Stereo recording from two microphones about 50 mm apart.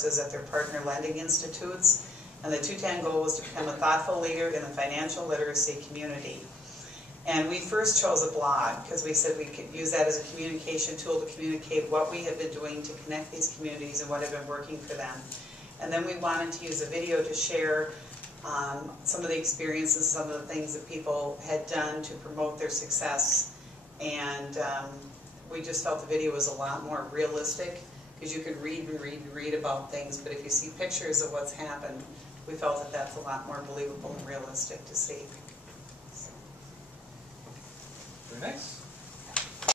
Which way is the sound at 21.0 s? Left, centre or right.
Centre.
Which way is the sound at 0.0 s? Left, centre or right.
Centre.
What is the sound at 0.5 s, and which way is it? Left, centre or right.
A man's voice, right.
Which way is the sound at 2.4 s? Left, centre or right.
Centre.